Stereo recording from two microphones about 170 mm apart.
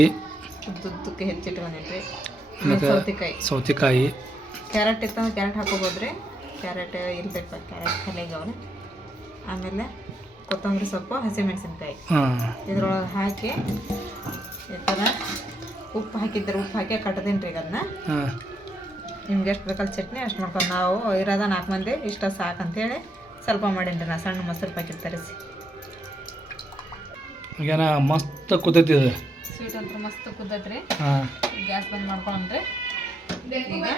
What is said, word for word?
ಉದ್ದುದ್ದಕ್ಕೆ ಹೆಚ್ಚಿಟ್ಕೊಂಡಿದ್ರಿ. ಸೌತೆಕಾಯಿ ಸೌತೆಕಾಯಿ ಕ್ಯಾರೆಟ್ ಇತ್ತು ಅಂದ್ರೆ ಕ್ಯಾರೆಟ್ ಹಾಕೋಬೋದ್ರಿ. ಕ್ಯಾರೆಟ್ ಇರ್ಬೇಕು, ಕ್ಯಾರೆಟ್ ಖಾಲಿಗವ್ರೆ. ಆಮೇಲೆ ಕೊತ್ತಂಬರಿ ಸೊಪ್ಪು, ಹಸಿಮೆಣಸಿನ್ಕಾಯಿ ಇದ್ರೊಳಗೆ ಹಾಕಿ ಈ ಥರ ಉಪ್ಪು ಹಾಕಿದ್ರೆ ಉಪ್ಪು ಹಾಕಿ ಕಟ್ಟದೇನ್ರಿ. ಈಗ ಅದನ್ನ ನಿಮ್ಗೆ ಎಷ್ಟು ಬೇಕಲ್ಲಿ ಚಟ್ನಿ ಅಷ್ಟು ಮಾಡ್ಕೊಂಡು ನಾವು ಇರೋದ ನಾಲ್ಕು ಮಂದಿ ಇಷ್ಟ ಸಾಕಂತೇಳಿ ಸ್ವಲ್ಪ ಮಾಡೀನಿ ನಾ ಸಣ್ಣ ಮೊಸರು ಪ್ಯಾಕೆಟ್ ತರಿಸಿ. ಈಗೇನ ಮಸ್ತ್ ಕುದೈತಿ ಇದು ಸ್ವೀಟ್ ಅಂತ ಮಸ್ತ್ ಕುದೈತ್ರಿ. ಗ್ಯಾಸ್ ಬಂದ್ ಮಾಡ್ಕೊಂಡ್ರಿ. ಈಗ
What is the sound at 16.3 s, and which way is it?
A woman's voice, 20° left (ahead or behind).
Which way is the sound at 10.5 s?
10° left (ahead or behind).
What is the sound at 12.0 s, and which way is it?
Speech, 5° left (ahead or behind).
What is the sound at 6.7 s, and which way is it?
Speech, 10° left (ahead or behind).